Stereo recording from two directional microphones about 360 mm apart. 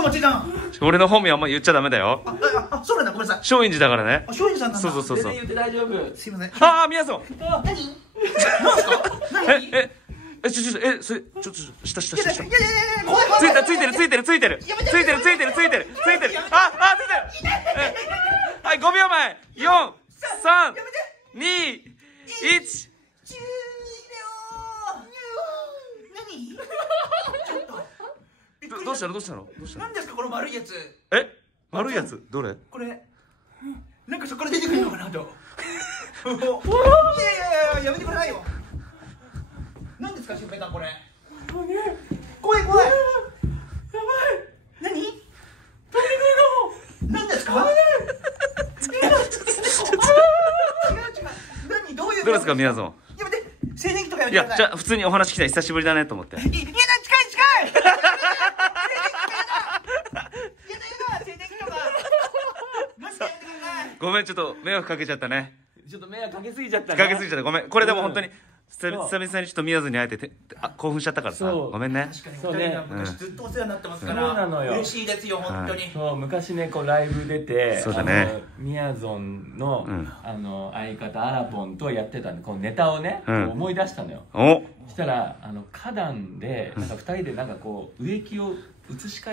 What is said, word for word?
もちちゃん。俺の本名あんま言っちゃダメだよ。あ、そうなんだ、ごめんなさい。松陰寺だからね。松陰寺さんなんだ。そうそうそうそう。全然言って大丈夫。すいません。ああ、みやぞん。何？何ですか？何？え、え、ちょちょえ、それちょちょ下下下下。いやいやいや、怖い怖い。ついてるついてるついてるついてるついてるついてるついてるついてる。ああついてる。はい、ごびょうまえ。よん、さん、に、いち。どうしたのどうしたのどうしたの。何ですかこの丸いやつ。え、丸いやつどれ？これなんかそこから出てくるのかなと。いやいやいややめてくださいよ。何ですかシュウペイさんこれ。怖い怖い。やばい。何？飛んでくるかも。何ですか？違う違う。何どういう。どうですかみやぞん。やめて。静電気とかやめてください。いやじゃあ普通にお話来た久しぶりだねと思って。いや近い近い。ごめんちょっと迷惑かけちゃったね。ちょっと迷惑かけすぎちゃったね。かけすぎちゃったごめん。これでも本当に久々にちょっと宮津に会えて興奮しちゃったからさごめんね。確かにふたりが昔ずっとお世話になってますから嬉しいですよ本当に。そう昔ねこうライブ出てそうだねみやぞんのあの相方あらぽんとやってたんでこのネタをね思い出したのよ。そしたらあの花壇でなんかふたりでなんかこう植木を移し替え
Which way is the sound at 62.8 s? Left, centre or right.
Centre.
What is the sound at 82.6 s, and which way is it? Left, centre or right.
A man's voice, centre.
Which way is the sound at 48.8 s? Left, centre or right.
Centre.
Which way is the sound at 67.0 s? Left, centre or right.
Centre.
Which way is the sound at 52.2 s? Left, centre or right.
Centre.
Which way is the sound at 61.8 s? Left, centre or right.
Right.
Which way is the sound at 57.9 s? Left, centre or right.
Centre.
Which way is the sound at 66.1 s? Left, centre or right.
Centre.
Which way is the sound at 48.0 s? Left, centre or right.
Centre.